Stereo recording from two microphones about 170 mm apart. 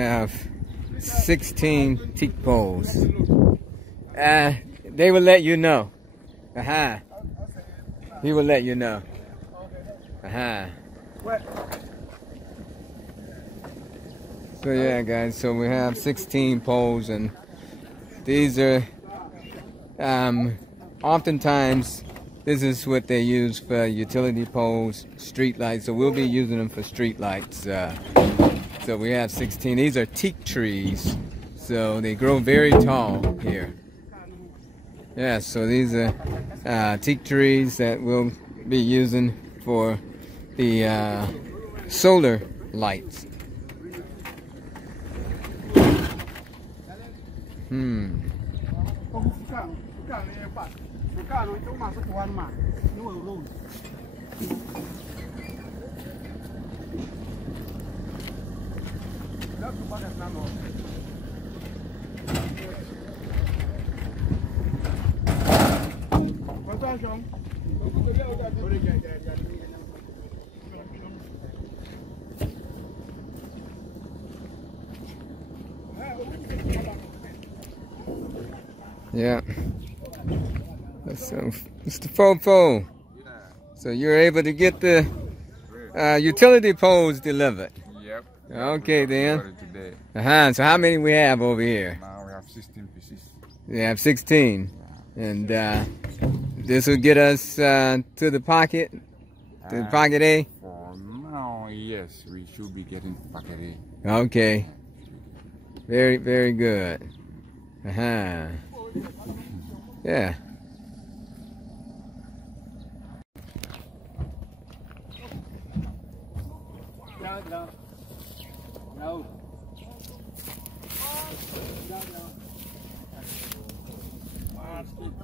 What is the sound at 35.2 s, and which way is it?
Speech, centre (ahead or behind).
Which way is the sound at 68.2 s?
50° left (ahead or behind).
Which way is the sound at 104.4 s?
5° left (ahead or behind).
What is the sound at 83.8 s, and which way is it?
Speech, centre (ahead or behind).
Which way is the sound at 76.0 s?
55° left (ahead or behind).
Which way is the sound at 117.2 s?
15° left (ahead or behind).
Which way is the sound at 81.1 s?
5° right (ahead or behind).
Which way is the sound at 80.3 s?
60° left (ahead or behind).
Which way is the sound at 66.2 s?
45° left (ahead or behind).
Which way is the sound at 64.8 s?
5° right (ahead or behind).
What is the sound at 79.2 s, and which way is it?
Speech, 5° right (ahead or behind).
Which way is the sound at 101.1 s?
25° right (ahead or behind).